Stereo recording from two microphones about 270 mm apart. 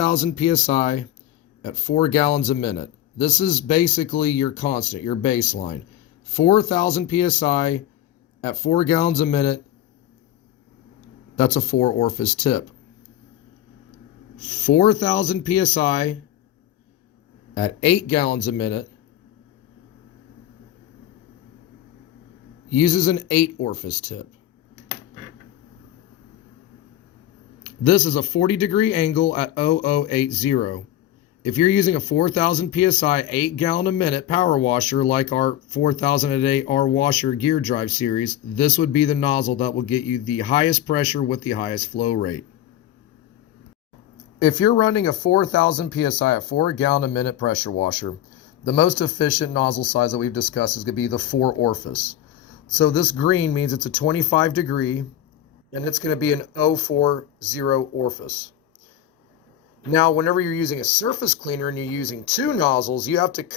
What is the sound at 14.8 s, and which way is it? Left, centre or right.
Speech, left.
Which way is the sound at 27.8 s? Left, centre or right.
Left.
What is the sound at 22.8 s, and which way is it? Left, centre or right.
Speech, centre.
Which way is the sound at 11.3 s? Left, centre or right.
Left.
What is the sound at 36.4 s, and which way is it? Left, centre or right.
Speech, centre.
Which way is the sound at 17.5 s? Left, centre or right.
Left.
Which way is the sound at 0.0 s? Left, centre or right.
Centre.